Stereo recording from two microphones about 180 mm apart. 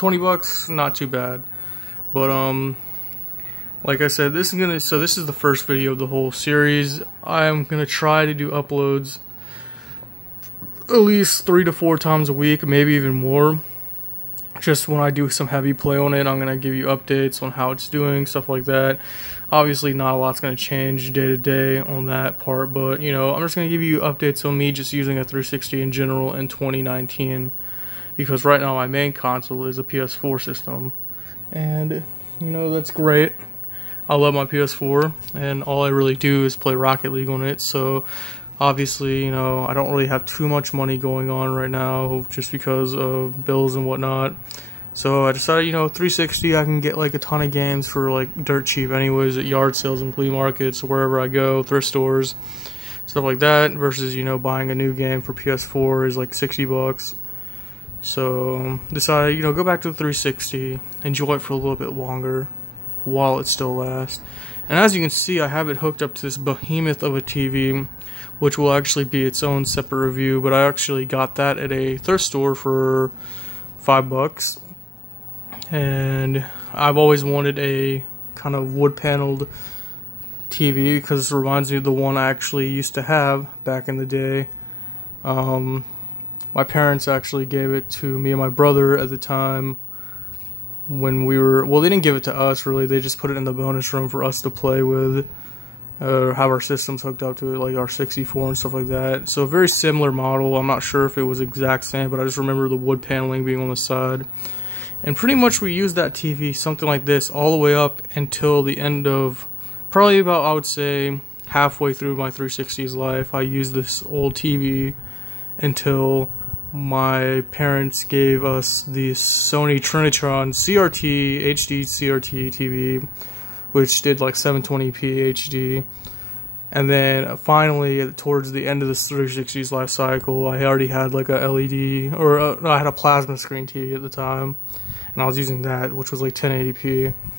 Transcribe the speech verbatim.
twenty bucks, not too bad. But um like I said, this is gonna so this is the first video of the whole series. I'm gonna try to do uploads at least three to four times a week, maybe even more. Just when I do some heavy play on it, I'm gonna give you updates on how it's doing, stuff like that. Obviously not a lot's gonna change day to day on that part, but you know, I'm just gonna give you updates on me just using a three sixty in general in twenty nineteen, because right now my main console is a P S four system, and you know, that's great. I love my P S four, and all I really do is play Rocket League on it. So obviously, you know, I don't really have too much money going on right now just because of bills and whatnot. So I decided, you know, three sixty, I can get like a ton of games for like dirt cheap anyways at yard sales and flea markets, wherever I go, thrift stores, stuff like that, versus, you know, buying a new game for P S four is like sixty bucks. So decided, you know, go back to the three sixty, enjoy it for a little bit longer while it still lasts. And as you can see, I have it hooked up to this behemoth of a T V, which will actually be its own separate review, but I actually got that at a thrift store for five bucks. And I've always wanted a kind of wood paneled T V because it reminds me of the one I actually used to have back in the day. Um, my parents actually gave it to me and my brother at the time when we were, well, they didn't give it to us really, they just put it in the bonus room for us to play with, or uh, have our systems hooked up to it, like our sixty-four and stuff like that. So a very similar model. I'm not sure if it was exact same, but I just remember the wood paneling being on the side. And pretty much we used that T V, something like this, all the way up until the end of, probably about, I would say, halfway through my three sixty's life. I used this old T V until my parents gave us the Sony Trinitron C R T, H D C R T T V, which did like seven twenty p H D. And then finally, towards the end of the three sixty's life cycle, I already had like a L E D, or a, no, I had a plasma screen T V at the time, and I was using that, which was like ten eighty p.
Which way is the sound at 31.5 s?
25° right (ahead or behind).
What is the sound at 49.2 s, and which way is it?
Speech, centre (ahead or behind).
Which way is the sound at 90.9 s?
20° left (ahead or behind).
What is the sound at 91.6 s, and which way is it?
Speech, 20° left (ahead or behind).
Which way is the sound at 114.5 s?
10° left (ahead or behind).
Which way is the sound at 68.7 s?
5° left (ahead or behind).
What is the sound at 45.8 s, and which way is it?
Speech, 10° left (ahead or behind).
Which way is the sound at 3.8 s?
10° left (ahead or behind).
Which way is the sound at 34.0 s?
5° left (ahead or behind).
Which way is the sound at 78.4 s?
15° left (ahead or behind).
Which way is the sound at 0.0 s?
25° left (ahead or behind).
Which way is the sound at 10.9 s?
5° right (ahead or behind).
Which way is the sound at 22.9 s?
Centre (ahead or behind).